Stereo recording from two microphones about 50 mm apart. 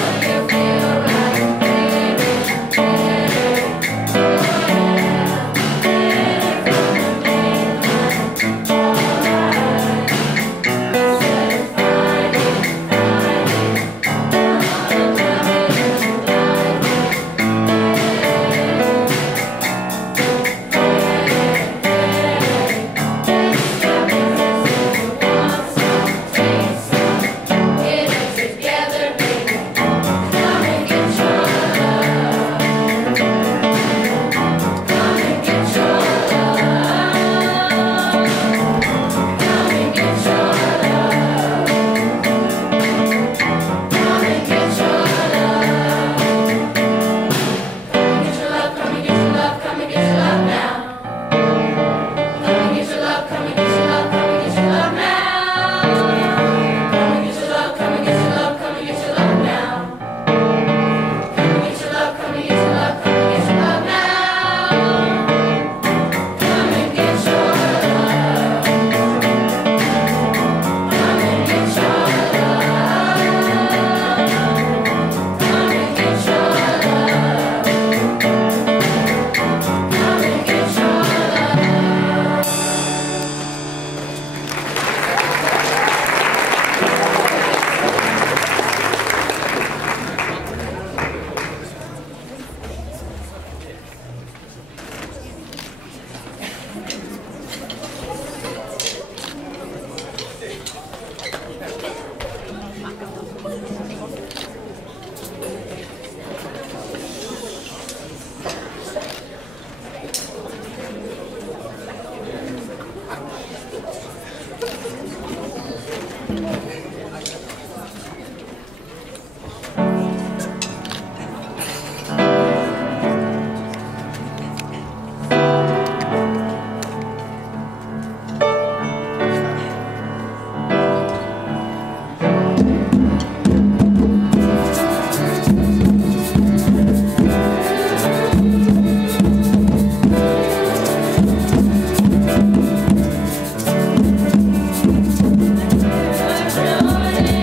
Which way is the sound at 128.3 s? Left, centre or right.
Right.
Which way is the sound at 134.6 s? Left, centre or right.
Centre.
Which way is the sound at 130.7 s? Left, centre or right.
Right.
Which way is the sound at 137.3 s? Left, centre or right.
Right.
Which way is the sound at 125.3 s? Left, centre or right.
Right.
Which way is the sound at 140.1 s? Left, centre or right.
Centre.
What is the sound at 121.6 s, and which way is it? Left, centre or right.
Music, right.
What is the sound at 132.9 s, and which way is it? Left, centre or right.
Music, centre.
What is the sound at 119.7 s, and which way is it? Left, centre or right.
Music, right.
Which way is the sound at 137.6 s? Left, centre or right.
Centre.